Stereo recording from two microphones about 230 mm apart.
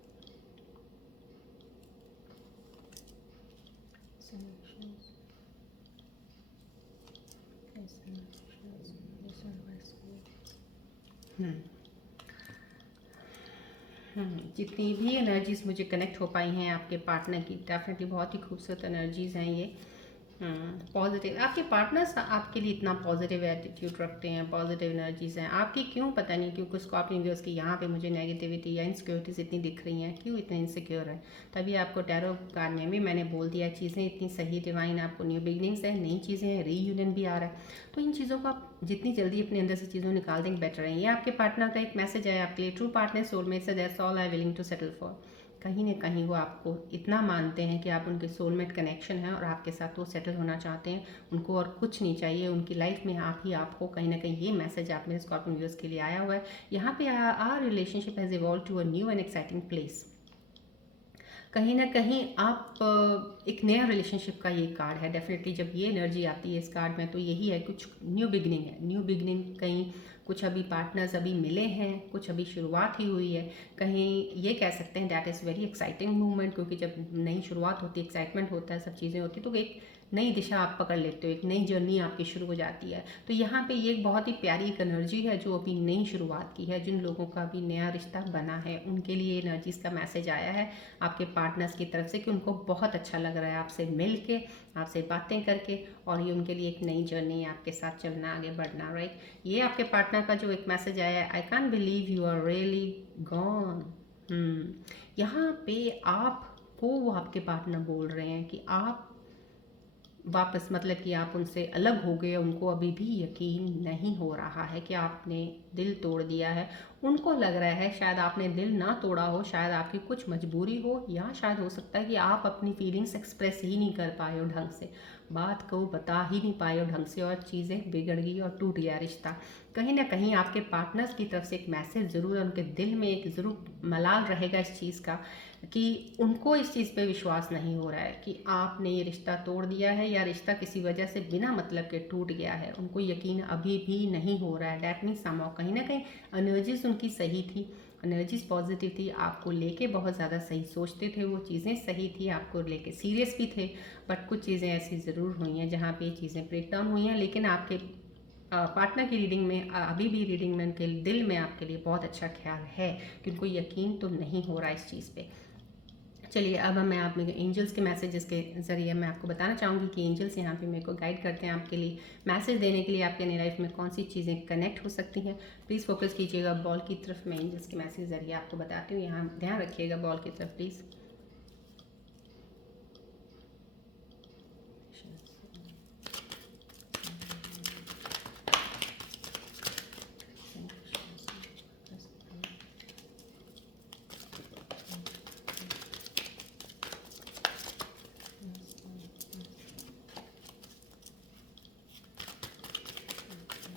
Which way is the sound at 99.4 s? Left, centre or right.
Left.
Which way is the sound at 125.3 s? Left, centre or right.
Left.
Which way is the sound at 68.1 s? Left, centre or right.
Left.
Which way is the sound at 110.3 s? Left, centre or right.
Left.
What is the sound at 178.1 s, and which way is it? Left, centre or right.
A woman's voice, left.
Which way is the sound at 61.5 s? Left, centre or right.
Left.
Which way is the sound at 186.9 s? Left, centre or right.
Left.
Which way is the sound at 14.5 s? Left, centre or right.
Left.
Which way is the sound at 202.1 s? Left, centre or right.
Left.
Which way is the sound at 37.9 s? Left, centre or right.
Left.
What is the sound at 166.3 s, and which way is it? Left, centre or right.
A woman's voice, left.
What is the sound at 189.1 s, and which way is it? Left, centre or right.
Crumpling, centre.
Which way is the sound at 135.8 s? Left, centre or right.
Left.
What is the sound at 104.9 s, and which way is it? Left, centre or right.
Speech, left.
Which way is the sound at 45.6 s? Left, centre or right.
Left.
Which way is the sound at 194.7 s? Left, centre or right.
Centre.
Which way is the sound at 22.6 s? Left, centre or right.
Left.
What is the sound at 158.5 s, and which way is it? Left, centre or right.
A woman's voice, left.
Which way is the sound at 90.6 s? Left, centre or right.
Left.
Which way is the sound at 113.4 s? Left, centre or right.
Left.